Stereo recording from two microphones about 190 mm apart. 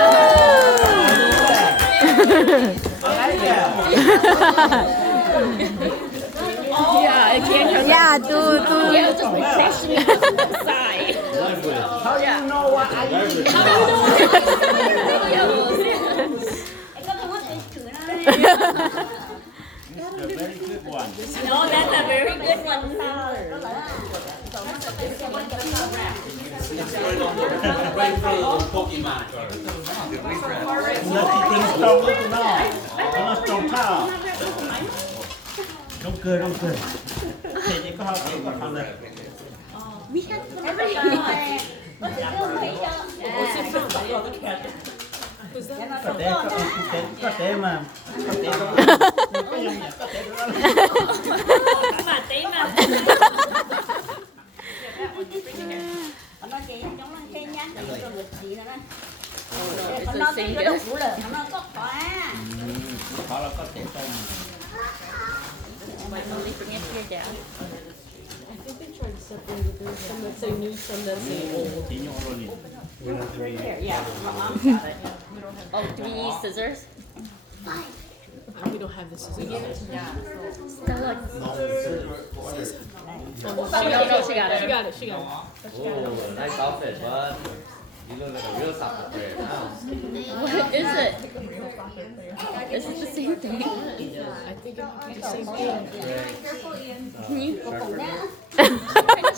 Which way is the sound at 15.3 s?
55° right (ahead or behind).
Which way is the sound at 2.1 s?
Centre (ahead or behind).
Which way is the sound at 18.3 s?
5° right (ahead or behind).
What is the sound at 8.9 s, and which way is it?
Speech, 50° right (ahead or behind).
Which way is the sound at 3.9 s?
Centre (ahead or behind).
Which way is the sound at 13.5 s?
60° right (ahead or behind).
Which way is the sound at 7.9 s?
15° right (ahead or behind).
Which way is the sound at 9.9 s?
Centre (ahead or behind).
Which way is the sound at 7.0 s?
50° right (ahead or behind).